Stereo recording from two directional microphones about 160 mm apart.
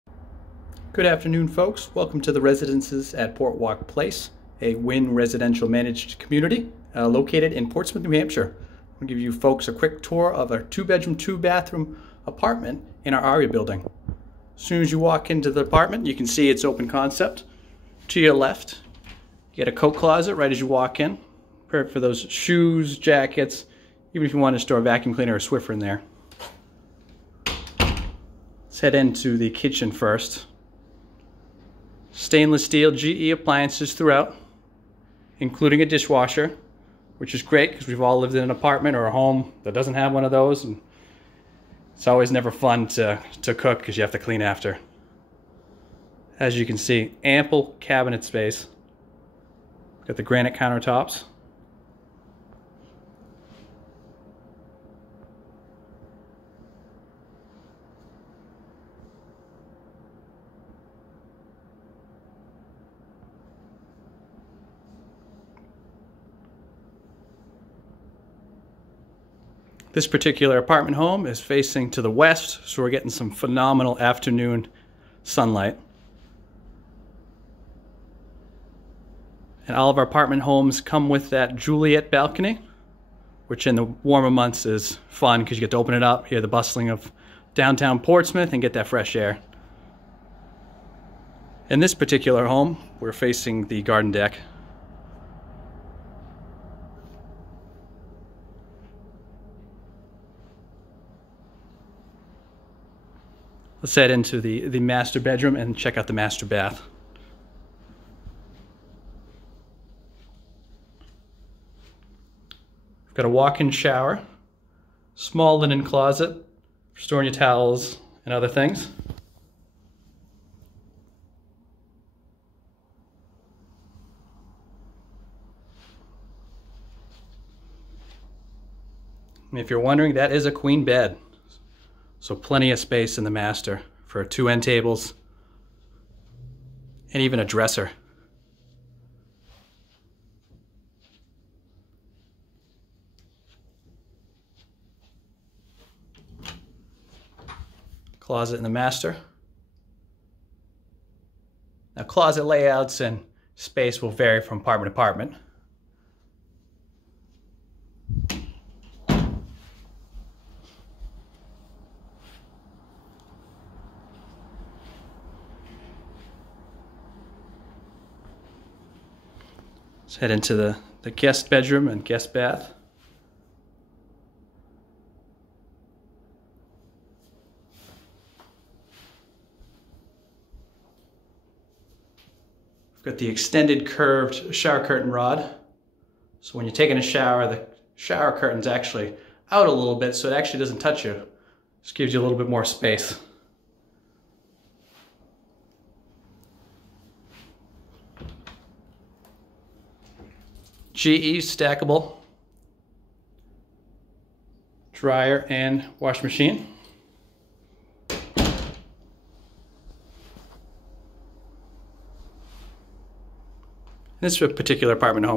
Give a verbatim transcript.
Good afternoon, folks. Welcome to the Residences at Portwalk Place, a Wynn residential managed community uh, located in Portsmouth, New Hampshire. I'll give you folks a quick tour of our two-bedroom, two-bathroom apartment in our Aria building. As soon as you walk into the apartment, you can see it's open concept. To your left, you get a coat closet right as you walk in. Perfect for those shoes, jackets, even if you want to store a vacuum cleaner or a Swiffer in there. Let's head into the kitchen first. Stainless steel G E appliances throughout, including a dishwasher, which is great because we've all lived in an apartment or a home that doesn't have one of those, and it's always never fun to, to cook because you have to clean after. As you can see, ample cabinet space. Got the granite countertops. This particular apartment home is facing to the west, so we're getting some phenomenal afternoon sunlight. And all of our apartment homes come with that Juliet balcony, which in the warmer months is fun because you get to open it up, hear the bustling of downtown Portsmouth, and get that fresh air. In this particular home, we're facing the garden deck. Let's head into the, the master bedroom and check out the master bath. We've got a walk-in shower, small linen closet for storing your towels and other things. And if you're wondering, that is a queen bed. So plenty of space in the master for two end tables and even a dresser. Closet in the master. Now, closet layouts and space will vary from apartment to apartment. Let's head into the, the guest bedroom and guest bath. We've got the extended curved shower curtain rod. So when you're taking a shower, the shower curtain's actually out a little bit so it actually doesn't touch you. Just gives you a little bit more space. G E stackable dryer and wash machine. This particular apartment home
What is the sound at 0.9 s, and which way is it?
Speech, 20° left (ahead or behind).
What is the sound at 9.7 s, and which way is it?
Speech, 20° left (ahead or behind).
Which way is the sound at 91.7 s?
Centre (ahead or behind).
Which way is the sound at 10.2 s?
20° left (ahead or behind).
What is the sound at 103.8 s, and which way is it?
Speech, 10° right (ahead or behind).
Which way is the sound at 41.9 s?
5° right (ahead or behind).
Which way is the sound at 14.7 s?
5° left (ahead or behind).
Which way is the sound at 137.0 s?
Centre (ahead or behind).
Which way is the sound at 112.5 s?
5° right (ahead or behind).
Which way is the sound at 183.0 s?
Centre (ahead or behind).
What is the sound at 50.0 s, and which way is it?
Speech, 5° right (ahead or behind).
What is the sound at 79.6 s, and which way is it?
Speech, 5° right (ahead or behind).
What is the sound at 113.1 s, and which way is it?
Speech, 5° right (ahead or behind).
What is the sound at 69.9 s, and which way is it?
Speech, 5° right (ahead or behind).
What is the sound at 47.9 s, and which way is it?
Speech, 5° right (ahead or behind).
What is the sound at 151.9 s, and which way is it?
Speech, 5° right (ahead or behind).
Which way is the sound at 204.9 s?
5° right (ahead or behind).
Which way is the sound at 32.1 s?
5° right (ahead or behind).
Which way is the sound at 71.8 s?
5° right (ahead or behind).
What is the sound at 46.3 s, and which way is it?
Speech, 5° right (ahead or behind).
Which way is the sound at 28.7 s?
15° right (ahead or behind).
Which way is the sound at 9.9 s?
10° left (ahead or behind).